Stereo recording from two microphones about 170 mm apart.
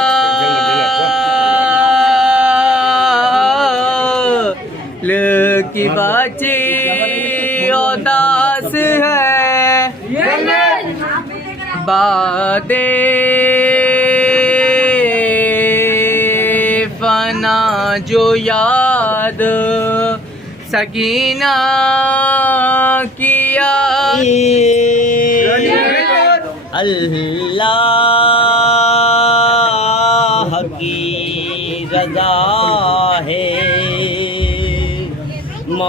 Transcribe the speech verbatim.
की बाची उदास है बादे फना जो याद सकीना किया अल्लाह की रज़ा है।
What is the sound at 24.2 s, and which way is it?
Mantra, 40° left (ahead or behind).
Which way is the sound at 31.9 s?
35° left (ahead or behind).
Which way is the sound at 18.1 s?
Centre (ahead or behind).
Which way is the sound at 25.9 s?
75° left (ahead or behind).